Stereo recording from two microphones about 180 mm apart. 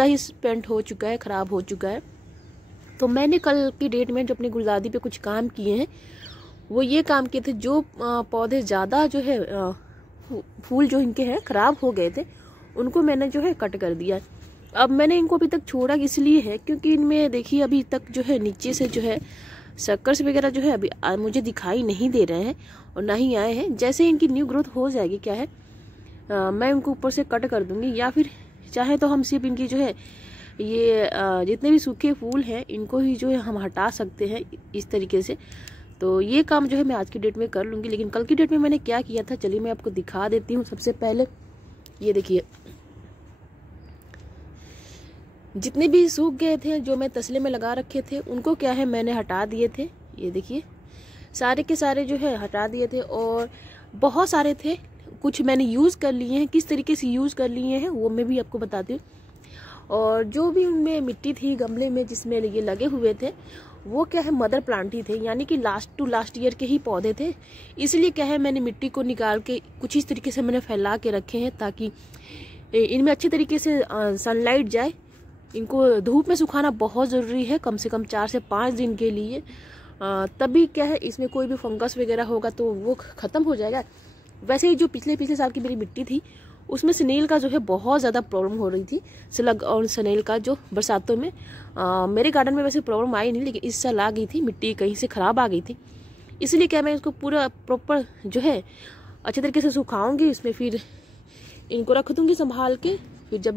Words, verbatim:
ही paint हो चुका है, ख़राब हो चुका है। तो मैंने कल की डेट में जो अपनी गुलदादी पे कुछ काम किए हैं वो ये काम किए थे, जो पौधे ज़्यादा जो है फूल जो इनके हैं ख़राब हो गए थे उनको मैंने जो है कट कर दिया। अब मैंने इनको अभी तक छोड़ा इसलिए है क्योंकि इनमें देखिए अभी तक जो है नीचे से जो है सक्कर्स वगैरह जो है अभी मुझे दिखाई नहीं दे रहे हैं और ना ही आए हैं। जैसे इनकी न्यू ग्रोथ हो जाएगी क्या है आ, मैं उनको ऊपर से कट कर दूंगी, या फिर चाहे तो हम सिर्फ इनकी जो है ये आ, जितने भी सूखे फूल हैं इनको ही जो है हम हटा सकते हैं इस तरीके से। तो ये काम जो है मैं आज की डेट में कर लूँगी, लेकिन कल की डेट में मैंने क्या किया था चलिए मैं आपको दिखा देती हूँ। सबसे पहले ये देखिए जितने भी सूख गए थे जो मैं तसले में लगा रखे थे उनको क्या है मैंने हटा दिए थे। ये देखिए सारे के सारे जो है हटा दिए थे और बहुत सारे थे, कुछ मैंने यूज़ कर लिए हैं। किस तरीके से यूज़ कर लिए हैं वो मैं भी आपको बताती हूँ। और जो भी उनमें मिट्टी थी गमले में जिसमें ये लगे हुए थे वो क्या है मदर प्लांट ही थे, यानी कि लास्ट टू लास्ट ईयर के ही पौधे थे। इसलिए क्या है मैंने मिट्टी को निकाल के कुछ इस तरीके से मैंने फैला के रखे हैं ताकि इनमें अच्छे तरीके से सनलाइट जाए। इनको धूप में सुखाना बहुत ज़रूरी है, कम से कम चार से पाँच दिन के लिए, तभी क्या है इसमें कोई भी फंगस वगैरह होगा तो वो ख़त्म हो जाएगा। वैसे ही जो पिछले पिछले साल की मेरी मिट्टी थी उसमें स्नेल का जो है बहुत ज़्यादा प्रॉब्लम हो रही थी, स्लग और स्नेल का जो बरसातों में आ, मेरे गार्डन में वैसे प्रॉब्लम आई नहीं, लेकिन इस साल आ गई थी, मिट्टी कहीं से ख़राब आ गई थी। इसलिए क्या मैं इसको पूरा प्रॉपर जो है अच्छे तरीके से सुखाऊंगी, इसमें फिर इनको रख दूँगी संभाल के। फिर जब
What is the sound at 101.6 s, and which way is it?
Speech, 30° left (ahead or behind).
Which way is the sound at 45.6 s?
Centre (ahead or behind).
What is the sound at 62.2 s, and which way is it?
Speech, 10° left (ahead or behind).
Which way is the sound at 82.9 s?
25° left (ahead or behind).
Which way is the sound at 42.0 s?
Centre (ahead or behind).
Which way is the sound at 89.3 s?
5° left (ahead or behind).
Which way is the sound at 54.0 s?
5° left (ahead or behind).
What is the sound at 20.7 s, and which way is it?
Speech, 5° right (ahead or behind).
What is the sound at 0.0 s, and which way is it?
Speech, centre (ahead or behind).